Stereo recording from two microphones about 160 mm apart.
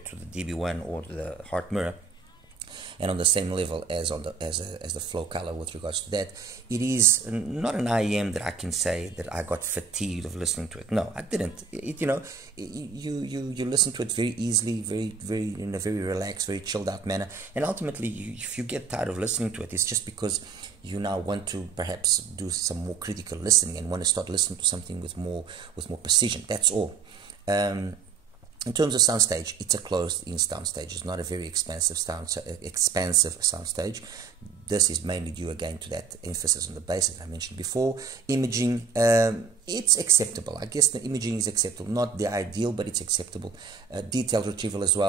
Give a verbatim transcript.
to the D B one or the heart mirror, and on the same level as on the as a, as the flow color with regards to that. It is not an I E M that I can say that I got fatigued of listening to it. No, I didn't. It, you know, you you you listen to it very easily, very very in a very relaxed, very chilled out manner. And ultimately, you, if you get tired of listening to it, it's just because you now want to perhaps do some more critical listening and want to start listening to something with more with more precision. That's all. Um, In terms of soundstage, it's a closed-in soundstage. It's not a very expensive sound, expansive soundstage. This is mainly due again to that emphasis on the bass that I mentioned before. Imaging, um, it's acceptable. I guess the imaging is acceptable. Not the ideal, but it's acceptable. Uh, detailed retrieval as well.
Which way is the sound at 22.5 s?
20° right (ahead or behind).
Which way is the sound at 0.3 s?
5° right (ahead or behind).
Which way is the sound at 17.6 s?
10° right (ahead or behind).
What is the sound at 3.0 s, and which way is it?
Speech, 30° right (ahead or behind).